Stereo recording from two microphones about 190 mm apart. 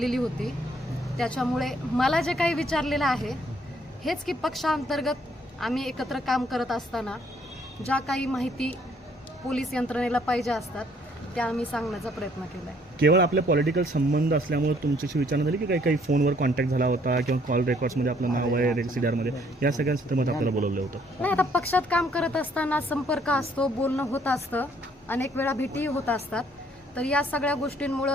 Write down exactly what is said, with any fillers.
लिहिली होती, त्याच्यामुळे मला जे काही विचारलेलं आहे हेच की पक्षांतर्गत आम्ही एकत्र काम करत असताना ज्या काही माहिती पोलीस यंत्रणेला पाहिजे असतात त्या आम्ही सांगण्याचा प्रयत्न केला आहे. केवळ आपले पॉलिटिकल संबंध असल्यामुळे तुमच्याशी विचारणा झाली की काही काही फोनवर कॉन्टॅक्ट झाला होता किंवा कॉल रेकॉर्ड्समध्ये आपलं नाव आहे रेसिडरमध्ये, या सगळ्या संदर्भात आपल्याला बोलवलं होतं? नाही, आता पक्षात काम करत असताना संपर्क असतो, बोलणं होत असतं, अनेक वेळा भेटीही होत असतात, तर या सगळ्या गोष्टींमुळे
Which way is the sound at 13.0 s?
60° right (ahead or behind).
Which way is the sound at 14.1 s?
50° right (ahead or behind).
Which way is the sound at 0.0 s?
Centre (ahead or behind).